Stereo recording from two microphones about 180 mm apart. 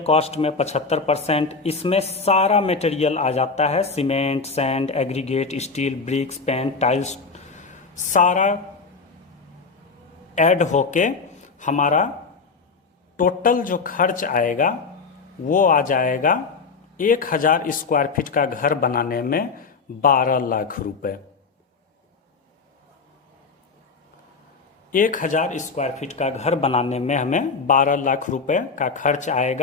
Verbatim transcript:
Cost में पचहत्तर percent. इसमें सारा मटेरियल आ जाता है, cement, sand, aggregate, steel, BRICS, paint, tiles, सारा ऐड होके हमारा टोटल जो खर्च आएगा वो आ जाएगा एक हजार स्क्वायर फीट का घर बनाने में बारह लाख रुपए। एक हजार स्क्वायर फीट का घर बनाने में हमें बारह लाख रुपए का खर्च आएगा।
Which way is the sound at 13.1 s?
50° left (ahead or behind).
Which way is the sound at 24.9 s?
50° left (ahead or behind).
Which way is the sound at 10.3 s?
40° left (ahead or behind).